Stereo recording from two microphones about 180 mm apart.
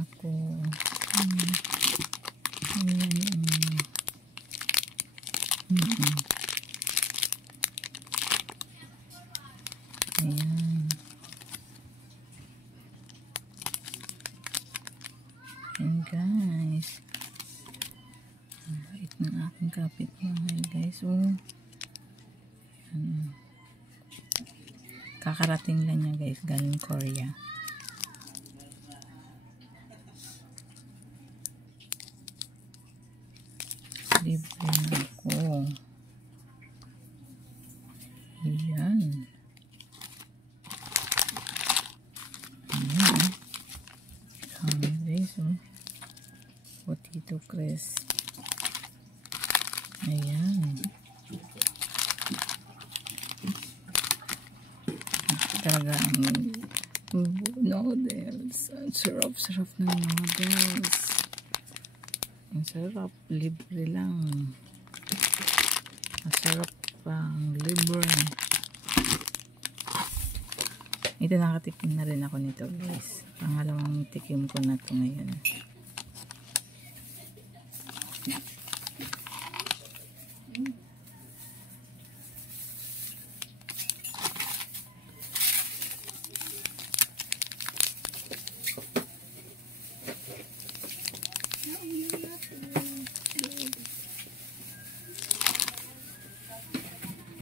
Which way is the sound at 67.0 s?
10° right (ahead or behind).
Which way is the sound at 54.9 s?
10° right (ahead or behind).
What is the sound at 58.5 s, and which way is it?
Speech, 10° right (ahead or behind).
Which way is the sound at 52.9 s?
40° right (ahead or behind).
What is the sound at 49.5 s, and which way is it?
Crumpling, 10° left (ahead or behind).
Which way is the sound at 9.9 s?
5° left (ahead or behind).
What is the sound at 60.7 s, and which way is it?
Speech, 10° left (ahead or behind).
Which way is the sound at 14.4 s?
10° right (ahead or behind).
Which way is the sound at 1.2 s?
10° right (ahead or behind).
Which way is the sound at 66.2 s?
10° right (ahead or behind).